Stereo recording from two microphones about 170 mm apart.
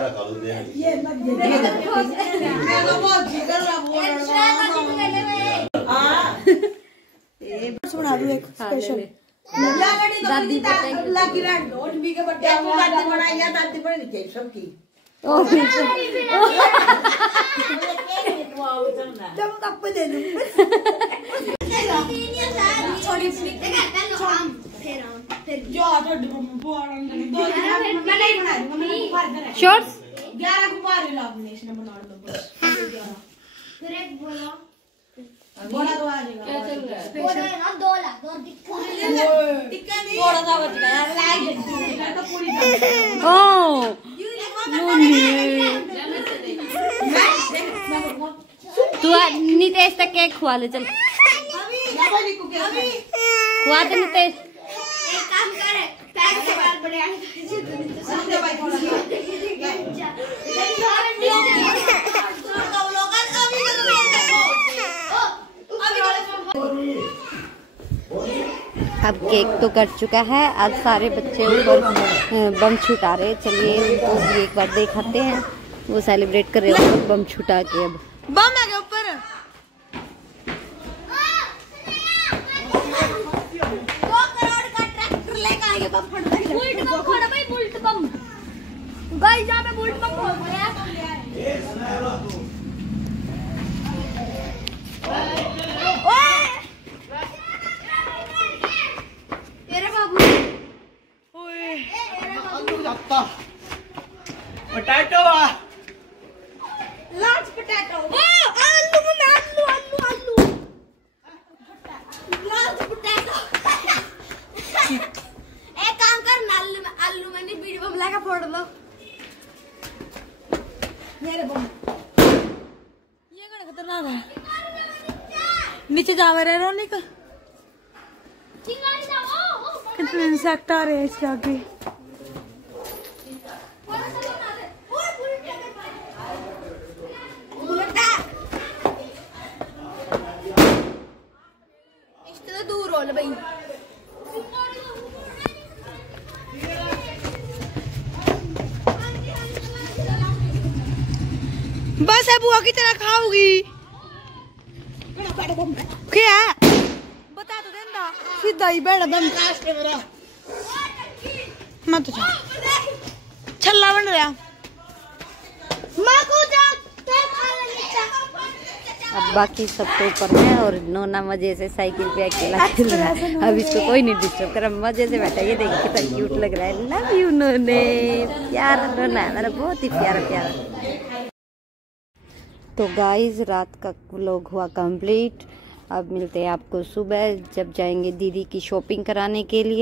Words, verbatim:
सुना दू एक स्पेशल दादी लगी रहा नोट भी के बच्चे को बात बनाया दादी पर नीचे सबकी ओ जब तक पे दे दूं छोटी छोटी फिर फिर जो छोटी बुआ दो मैं नहीं बना दूंगा मैं ऊपर दे शॉर्ट्स ग्यारह को मार लो आपने इसने बना लो बस फिर एक बोलो बोला तो आ जाएगा क्या चल रहा है बोला ना दो लाख दो टिक्का टिक्का नहीं बोला था बच गया लाइक तो पूरी ओ तू नितेश तक केक खवा ले चल खवा दे नितेश एक काम कर पैक के बाल बड़े आए सामने भाई थोड़ा अब केक तो कट चुका है। आज सारे बच्चे ऊपर बम छुटा रहे। चलिए उनको भी एक बार दिखाते हैं। वो सेलिब्रेट कर रहे हैं बम छुटा के। अब बम है ऊपर दो करोड़ का ट्रैक्टर लेकर आएंगे बम फटता है। बुलेट बम फोड़ा भाई बुलेट बम गाइस यहां पे बुलेट बम फोड़ रहे हैं। पोटैटो आ लार्ज पोटैटो ओ आलू में आलू आलू आलू लार्ज पोटैटो एक काम कर आलू में आलू में नहीं बीज बम लगा फोड़ लो मेरे बम ये कौन खतरनाक है। नीचे जावे रहे रोनिक चिंगारी जाओ कितने इंसेक्ट आ रहे हैं इसके आगे। भाई बस है बुआ की तरह खाओगी क्या बता तो देना सीधा ही बैठ बम मत जा छल्ला बन रहा अब बाकी सब तो ऊपर है और नोना मजे से साइकिल पे अकेला खेल रहा है। अब इसको कोई नहीं डिस्टर्ब कर मजे से बैठा। ये देखिए कितना क्यूट लग रहा है। लव यू नोने प्यारा नोना है मेरा बहुत ही प्यारा प्यारा। तो गाइस रात का व्लॉग हुआ कंप्लीट। अब मिलते हैं आपको सुबह जब जाएंगे दीदी की शॉपिंग कराने के लिए।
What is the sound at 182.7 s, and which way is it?
A woman's voice, 25° right (ahead or behind).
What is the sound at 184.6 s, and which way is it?
Speech, 15° right (ahead or behind).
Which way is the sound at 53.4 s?
Centre (ahead or behind).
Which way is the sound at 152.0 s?
5° left (ahead or behind).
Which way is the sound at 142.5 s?
70° right (ahead or behind).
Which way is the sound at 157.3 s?
5° right (ahead or behind).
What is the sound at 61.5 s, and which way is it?
Children playing, 35° left (ahead or behind).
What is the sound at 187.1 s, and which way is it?
Speech, 15° right (ahead or behind).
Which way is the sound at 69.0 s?
35° right (ahead or behind).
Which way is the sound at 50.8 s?
20° left (ahead or behind).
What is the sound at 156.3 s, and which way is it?
Fireworks, 10° right (ahead or behind).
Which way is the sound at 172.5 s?
5° left (ahead or behind).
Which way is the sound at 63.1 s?
5° left (ahead or behind).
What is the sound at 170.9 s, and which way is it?
Speech, 5° right (ahead or behind).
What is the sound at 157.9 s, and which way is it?
Speech, 10° left (ahead or behind).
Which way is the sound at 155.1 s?
45° left (ahead or behind).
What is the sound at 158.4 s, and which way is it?
Speech, 20° left (ahead or behind).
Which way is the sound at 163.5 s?
10° left (ahead or behind).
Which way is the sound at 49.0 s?
Centre (ahead or behind).